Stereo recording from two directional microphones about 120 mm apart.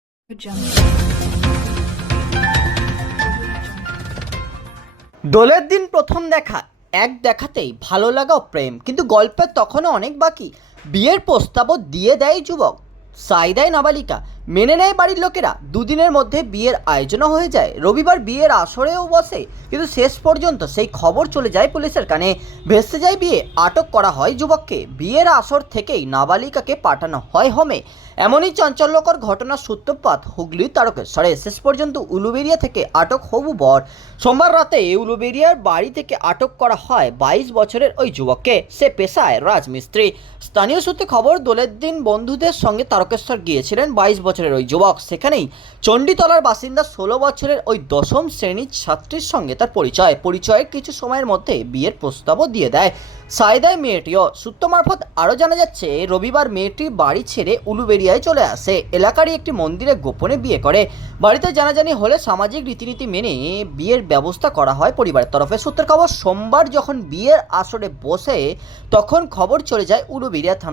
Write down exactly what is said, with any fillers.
দোলের দিন প্রথম দেখা, এক দেখাতেই ভালো লাগা প্রেম, কিন্তু গল্পের তখনও অনেক বাকি। বিয়ের প্রস্তাবও দিয়ে দেয় যুবক, সাই দেয় নাবালিকা, মেনে নেয় বাড়ির লোকেরা। দুদিনের মধ্যে বিয়ের আয়োজনও হয়ে যায়, রবিবার বিয়ের আসরেও বসে, কিন্তু শেষ পর্যন্ত সেই খবর চলে যায় পুলিশের কানে, ভেসে যায় বিয়ে, আটক করা হয় যুবককে। বিয়ের আসর থেকেই নাবালিকাকে পাঠানো হয় হোমে। এমনই চাঞ্চল্যকর ঘটনার সূত্রপাত হুগলির তারকেশ্বরে। শেষ পর্যন্ত উলুবেড়িয়া থেকে আটক হবু বর। সোমবার রাতে উলুবেড়িয়ার বাড়ি থেকে আটক করা হয় বাইশ বছরের ওই যুবককে। সে পেশায় রাজমিস্ত্রি। স্থানীয় সূত্রে খবর, দোলের দিন বন্ধুদের সঙ্গে তারকেশ্বর গিয়েছিলেন বাইশ বছরের ওই যুবক। সেখানেই চণ্ডীতলার বাসিন্দা ষোলো বছরের ওই দশম শ্রেণীর ছাত্রীর সঙ্গে তার পরিচয়। পরিচয়ের কিছু সময়ের মধ্যে বিয়ের প্রস্তাবও দিয়ে দেয়, সাই দেয় মেয়েটিও। সূত্র মারফত আরও জানা যাচ্ছে, রবিবার মেয়েটি বাড়ি ছেড়ে উলুবেড়িয়ায় চলে আসে। এলাকারই একটি মন্দিরে গোপনে বিয়ে করে। বাড়িতে জানাজানি হলে সামাজিক রীতিনীতি মেনে বিয়ের ব্যবস্থা করা হয় পরিবারের তরফে। সূত্রের খবর, সোমবার যখন বিয়ের আসরে বসে তখন খবর চলে যায় উলুবেড়িয়া থানা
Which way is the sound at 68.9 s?
45° right (ahead or behind).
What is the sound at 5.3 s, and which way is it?
A woman's voice, 30° right (ahead or behind).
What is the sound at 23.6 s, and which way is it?
Speech, 30° right (ahead or behind).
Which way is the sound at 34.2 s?
40° right (ahead or behind).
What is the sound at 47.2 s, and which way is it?
Speech, 40° right (ahead or behind).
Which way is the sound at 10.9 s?
40° right (ahead or behind).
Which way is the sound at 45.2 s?
60° right (ahead or behind).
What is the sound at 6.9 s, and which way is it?
Speech, 40° right (ahead or behind).